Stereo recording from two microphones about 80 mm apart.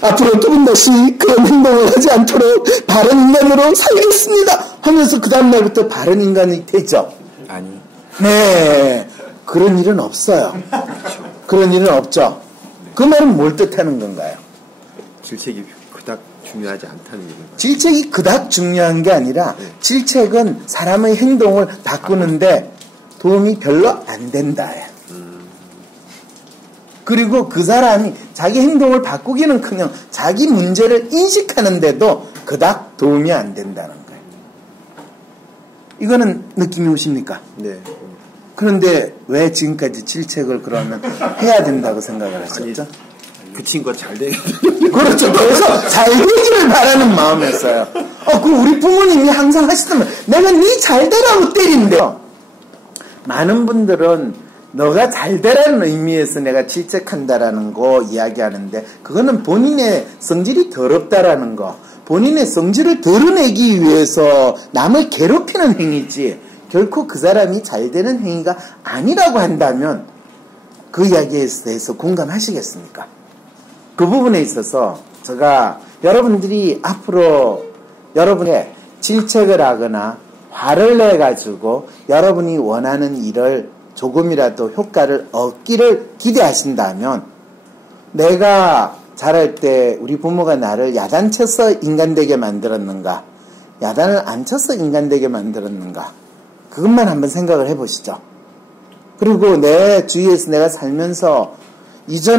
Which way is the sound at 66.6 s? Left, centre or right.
Right.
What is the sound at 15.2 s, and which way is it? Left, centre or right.
Speech, right.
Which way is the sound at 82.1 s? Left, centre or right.
Right.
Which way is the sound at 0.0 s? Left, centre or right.
Right.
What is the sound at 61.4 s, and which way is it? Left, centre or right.
Speech, right.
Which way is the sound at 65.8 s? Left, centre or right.
Right.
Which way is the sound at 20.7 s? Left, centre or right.
Right.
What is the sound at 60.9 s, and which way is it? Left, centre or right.
A man's voice, right.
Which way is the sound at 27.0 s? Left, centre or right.
Right.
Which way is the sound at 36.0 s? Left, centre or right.
Right.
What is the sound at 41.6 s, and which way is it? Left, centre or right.
A woman's voice, right.